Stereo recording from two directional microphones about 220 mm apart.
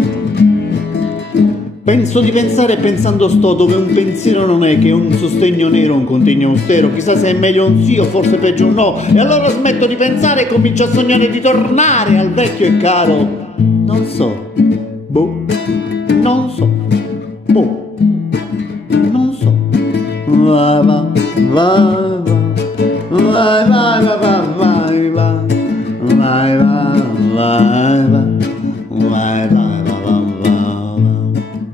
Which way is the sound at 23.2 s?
25° left (ahead or behind).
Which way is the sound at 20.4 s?
25° left (ahead or behind).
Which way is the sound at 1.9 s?
30° left (ahead or behind).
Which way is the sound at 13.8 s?
25° left (ahead or behind).